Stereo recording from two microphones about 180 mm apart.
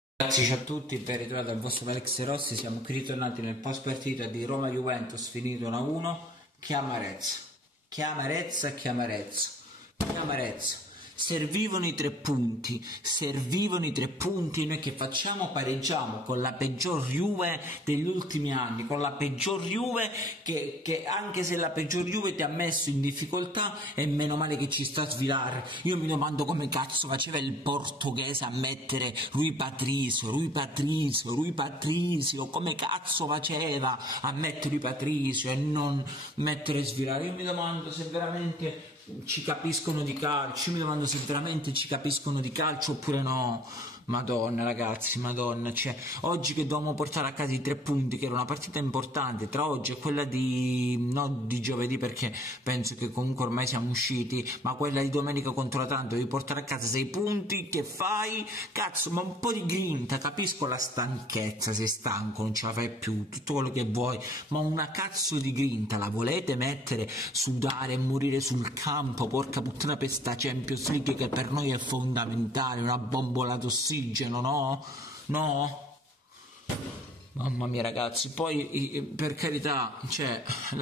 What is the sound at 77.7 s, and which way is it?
A man's voice, 30° left (ahead or behind).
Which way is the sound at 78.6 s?
10° right (ahead or behind).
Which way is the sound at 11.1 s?
25° right (ahead or behind).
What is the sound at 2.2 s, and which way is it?
A man's voice, 30° right (ahead or behind).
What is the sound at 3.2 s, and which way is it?
Speech, 50° left (ahead or behind).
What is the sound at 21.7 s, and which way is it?
A man's voice, 15° right (ahead or behind).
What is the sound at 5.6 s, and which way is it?
A man's voice, 20° right (ahead or behind).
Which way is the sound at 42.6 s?
20° right (ahead or behind).